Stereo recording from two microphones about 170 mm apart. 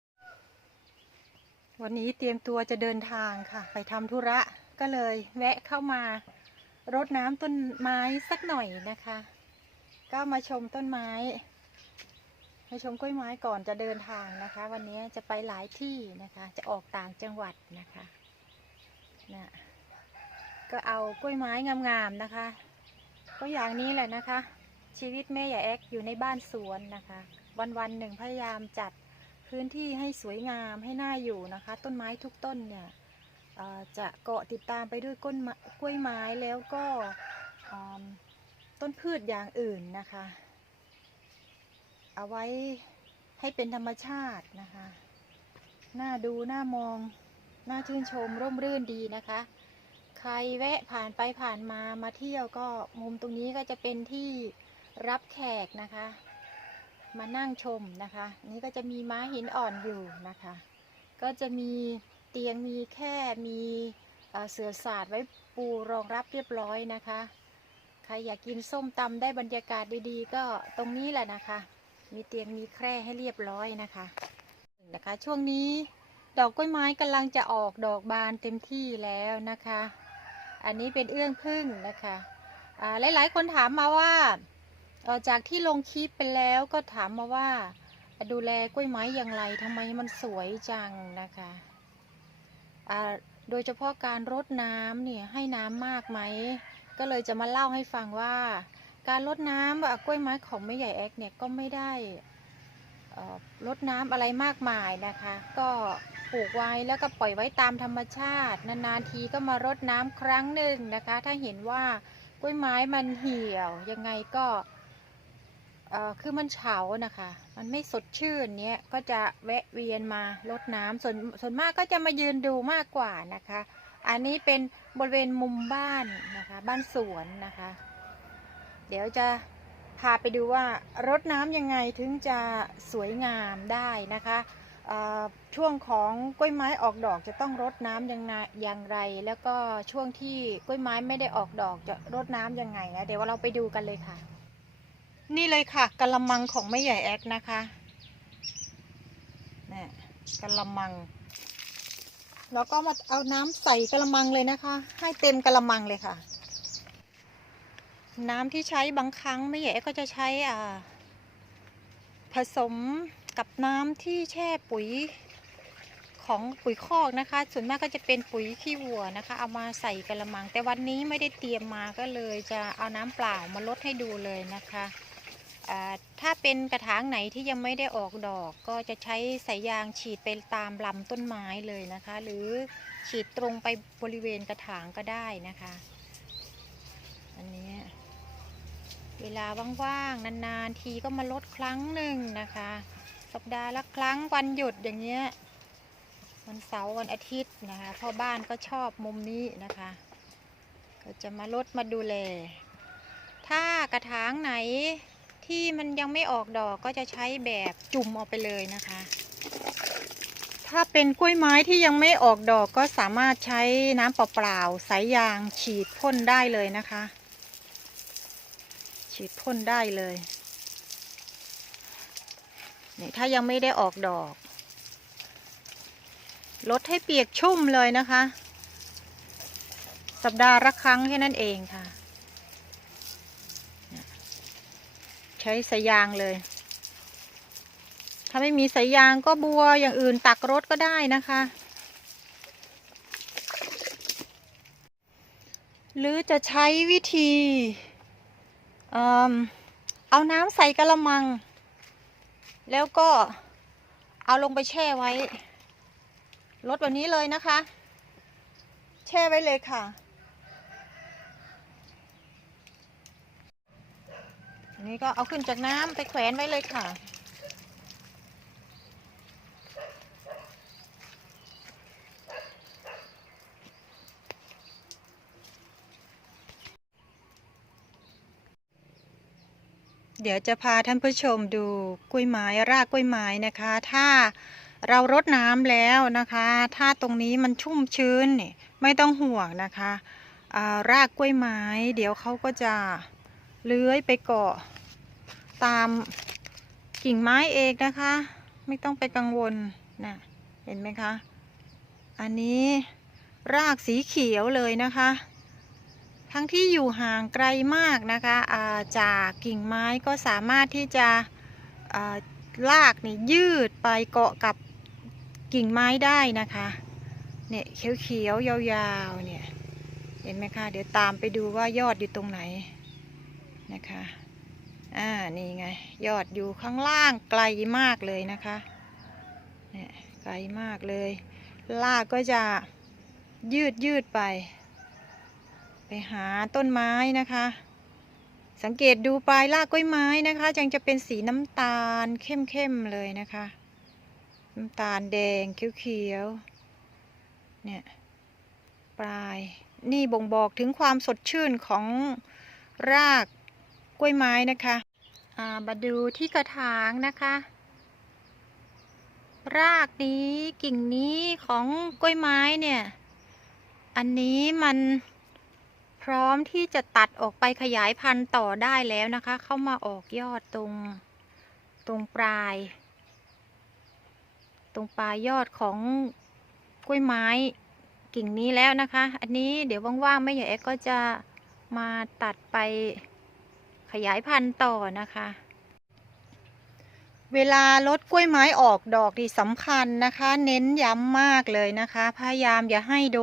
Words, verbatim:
วันนี้เตรียมตัวจะเดินทางค่ะไปทำธุระก็เลยแวะเข้ามารดน้ำต้นไม้สักหน่อยนะคะก็มาชมต้นไม้มาชมกล้วยไม้ก่อนจะเดินทางนะคะวันนี้จะไปหลายที่นะคะจะออกต่างจังหวัดนะคะนะก็เอากล้วยไม้งามๆนะคะก็อย่างนี้แหละนะคะชีวิตแม่ยายแอ๊กอยู่ในบ้านสวนนะคะวันๆหนึ่งพยายามจัดพื้นที่ให้สวยงามให้น่าอยู่นะคะต้นไม้ทุกต้นเนี่ยจะเกาะติดตามไปด้วยก้นกล้วยไม้แล้วก็ต้นพืชอย่างอื่นนะคะเอาไว้ให้เป็นธรรมชาตินะคะน่าดูน่ามองน่าชื่นชมร่มรื่นดีนะคะใครแวะผ่านไปผ่านมามาเที่ยวก็มุมตรงนี้ก็จะเป็นที่รับแขกนะคะมานั่งชมนะคะนี่ก็จะมีม้าหินอ่อนอยู่นะคะก็จะมีเตียงมีแค่มีเสื่อสาดไว้ปูรองรับเรียบร้อยนะคะใครอยากกินส้มตำได้บรรยากาศดีๆก็ตรงนี้แหละนะคะมีเตียงมีแคร่ให้เรียบร้อยนะคะนะคะช่วงนี้ดอกกล้วยไม้กำลังจะออกดอกบานเต็มที่แล้วนะคะอันนี้เป็นเอื้องผึ้งนะคะหลายๆคนถามมาว่าจากที่ลงคลิปไปแล้วก็ถามมาว่าดูแลกล้วยไม้อย่างไรทำไมมันสวยจังนะคะโดยเฉพาะการรดน้ำเนี่ยให้น้ำมากไหมก็เลยจะมาเล่าให้ฟังว่าการรดน้ำกล้วยไม้ของแม่ใหญ่แอ๊กเนี่ยก็ไม่ได้รดน้ำอะไรมากมายนะคะก็ปลูกไว้แล้วก็ปล่อยไว้ตามธรรมชาตินานๆทีก็มารดน้ำครั้งหนึ่งนะคะถ้าเห็นว่ากล้วยไม้มันเหี่ยวยังไงก็คือมันเฉานะคะมันไม่สดชื่นเนี้ยก็จะแวะเวียนมารดน้ำส่วนส่วนมากก็จะมายืนดูมากกว่านะคะอันนี้เป็นบริเวณมุมบ้านนะคะบ้านสวนนะคะเดี๋ยวจะพาไปดูว่ารดน้ำยังไงถึงจะสวยงามได้นะคะช่วงของกล้วยไม้ออกดอกจะต้องรดน้ำยังไงอย่างไรแล้วก็ช่วงที่กล้วยไม้ไม่ได้ออกดอกจะรดน้ำยังไงนะเดี๋ยวเราไปดูกันเลยค่ะนี่เลยค่ะกะละมังของแม่ใหญ่แอ๊กนะคะนี่กะละมังแล้วก็มาเอาน้ำใส่กะละมังเลยนะคะให้เต็มกะละมังเลยค่ะน้ำที่ใช้บางครั้งแม่ใหญ่แอ๊กก็จะใช้อ่าผสมกับน้ำที่แช่ปุ๋ยของปุ๋ยคอกนะคะส่วนมากก็จะเป็นปุ๋ยขี้วัวนะคะเอามาใส่กะละมังแต่วันนี้ไม่ได้เตรียมมาก็เลยจะเอาน้ำเปล่ามาลดให้ดูเลยนะคะถ้าเป็นกระถางไหนที่ยังไม่ได้ออกดอกก็จะใช้สายยางฉีดไปตามลำต้นไม้เลยนะคะหรือฉีดตรงไปบริเวณกระถางก็ได้นะคะอันนี้เวลาว่างๆนานๆทีก็มาลดครั้งหนึ่งนะคะสัปดาห์ละครั้งวันหยุดอย่างเงี้ยวันเสาร์วันอาทิตย์นะคะพ่อบ้านก็ชอบมุมนี้นะคะ ก็จะมาลดมาดูแลถ้ากระถางไหนที่มันยังไม่ออกดอกก็จะใช้แบบจุ่มออกไปเลยนะคะถ้าเป็นกล้วยไม้ที่ยังไม่ออกดอกก็สามารถใช้น้ำเปล่าๆสายยางฉีดพ่นได้เลยนะคะฉีดพ่นได้เลยนี่ถ้ายังไม่ได้ออกดอกลดให้เปียกชุ่มเลยนะคะสัปดาห์ละครั้งแค่นั้นเองค่ะใช้สายยางเลยถ้าไม่มีสายยางก็บัวอย่างอื่นตักรถก็ได้นะคะหรือจะใช้วิธีเอ่อเอาน้ำใส่กะละมังแล้วก็เอาลงไปแช่ไว้ลดแบบนี้เลยนะคะแช่ไว้เลยค่ะอันนี้ก็เอาขึ้นจากน้ำไปแขวนไว้เลยค่ะเดี๋ยวจะพาท่านผู้ชมดูกล้วยไม้รากกล้วยไม้นะคะถ้าเรารดน้ำแล้วนะคะถ้าตรงนี้มันชุ่มชื้นเนี่ยไม่ต้องห่วงนะคะรากกล้วยไม้เดี๋ยวเขาก็จะเลื้อยไปเกาะตามกิ่งไม้เองนะคะไม่ต้องไปกังวลนะเห็นไหมคะอันนี้รากสีเขียวเลยนะคะทั้งที่อยู่ห่างไกลมากนะคะจากกิ่งไม้ก็สามารถที่จะรากนี่ยืดไปเกาะกับกิ่งไม้ได้นะคะเนี่ยเขียวๆยาวๆเนี่ยเห็นไหมคะเดี๋ยวตามไปดูว่ายอดอยู่ตรงไหนนะคะอ่านี่ไงยอดอยู่ข้างล่างไกลมากเลยนะคะเนี่ยไกลมากเลยรากก็จะยืดยืดไปไปหาต้นไม้นะคะสังเกตดูปลายรากกล้วยไม้นะคะยังจะเป็นสีน้ำตาลเข้มๆเลยนะคะน้ำตาลแดงเขียวๆเนี่ยปลายนี่บ่งบอกถึงความสดชื่นของรากกล้วยไม้นะคะอ่ามาดูที่กระถางนะคะรากนี้กิ่งนี้ของกล้วยไม้เนี่ยอันนี้มันพร้อมที่จะตัดออกไปขยายพันธุ์ต่อได้แล้วนะคะเข้ามาออกยอดตรงตรงปลายตรงปลายยอดของกล้วยไม้กิ่งนี้แล้วนะคะอันนี้เดี๋ยวว่างๆแม่ใหญ่ก็จะมาตัดไปขยายพันธุ์ต่อนะคะเวลาลดกล้วยไม้ออกดอกดีสำคัญนะคะเน้นย้ำมากเลยนะคะพยายามอย่าให้โดน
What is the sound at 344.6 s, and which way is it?
A woman's voice, centre (ahead or behind).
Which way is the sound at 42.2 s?
20° right (ahead or behind).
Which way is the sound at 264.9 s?
5° right (ahead or behind).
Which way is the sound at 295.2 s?
5° left (ahead or behind).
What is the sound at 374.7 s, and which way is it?
Speech, 5° left (ahead or behind).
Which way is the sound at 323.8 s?
Centre (ahead or behind).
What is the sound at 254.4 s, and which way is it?
Speech, 5° left (ahead or behind).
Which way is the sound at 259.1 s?
10° left (ahead or behind).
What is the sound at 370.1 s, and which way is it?
Speech, centre (ahead or behind).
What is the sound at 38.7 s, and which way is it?
Speech, 15° right (ahead or behind).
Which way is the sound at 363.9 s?
5° left (ahead or behind).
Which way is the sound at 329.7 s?
Centre (ahead or behind).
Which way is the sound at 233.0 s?
20° right (ahead or behind).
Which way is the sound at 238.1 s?
10° left (ahead or behind).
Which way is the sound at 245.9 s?
10° left (ahead or behind).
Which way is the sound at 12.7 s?
15° right (ahead or behind).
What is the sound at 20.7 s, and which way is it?
Speech, 15° right (ahead or behind).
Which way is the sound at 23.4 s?
15° right (ahead or behind).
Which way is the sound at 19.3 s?
15° right (ahead or behind).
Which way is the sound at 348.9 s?
Centre (ahead or behind).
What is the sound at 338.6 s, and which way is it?
A woman's voice, centre (ahead or behind).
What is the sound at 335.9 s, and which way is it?
A woman's voice, centre (ahead or behind).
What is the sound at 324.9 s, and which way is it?
A woman's voice, centre (ahead or behind).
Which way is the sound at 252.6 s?
5° left (ahead or behind).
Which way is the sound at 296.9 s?
5° left (ahead or behind).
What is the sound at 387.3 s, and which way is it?
Speech, centre (ahead or behind).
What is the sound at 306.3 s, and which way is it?
Speech, centre (ahead or behind).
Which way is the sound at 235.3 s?
10° left (ahead or behind).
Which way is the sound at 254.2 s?
5° left (ahead or behind).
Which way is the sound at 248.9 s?
5° left (ahead or behind).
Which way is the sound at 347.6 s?
Centre (ahead or behind).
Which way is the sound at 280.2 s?
5° left (ahead or behind).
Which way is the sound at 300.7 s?
Centre (ahead or behind).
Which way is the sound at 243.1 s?
15° left (ahead or behind).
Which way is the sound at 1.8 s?
15° right (ahead or behind).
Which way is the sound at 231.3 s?
5° left (ahead or behind).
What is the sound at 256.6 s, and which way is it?
Speech, 5° left (ahead or behind).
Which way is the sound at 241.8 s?
10° right (ahead or behind).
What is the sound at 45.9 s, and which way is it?
Speech, 20° right (ahead or behind).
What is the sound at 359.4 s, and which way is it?
Speech, centre (ahead or behind).